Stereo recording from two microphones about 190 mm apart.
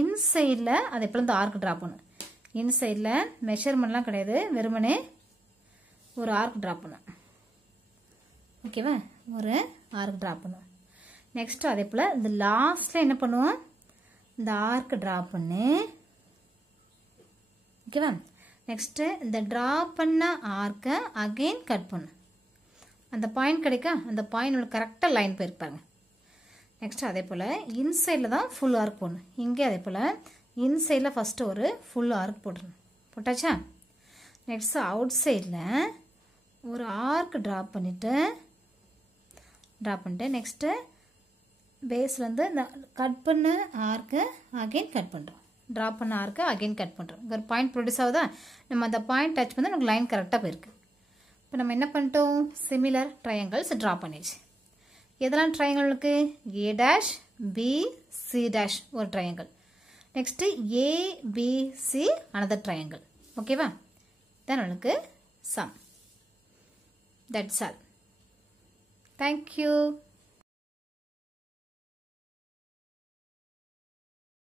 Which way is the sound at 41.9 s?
Centre (ahead or behind).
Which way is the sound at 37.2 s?
Centre (ahead or behind).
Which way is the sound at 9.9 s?
20° right (ahead or behind).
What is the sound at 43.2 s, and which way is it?
Speech, 35° right (ahead or behind).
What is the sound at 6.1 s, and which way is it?
A woman's voice, 10° right (ahead or behind).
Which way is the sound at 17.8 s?
25° right (ahead or behind).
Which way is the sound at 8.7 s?
30° right (ahead or behind).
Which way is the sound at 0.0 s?
5° right (ahead or behind).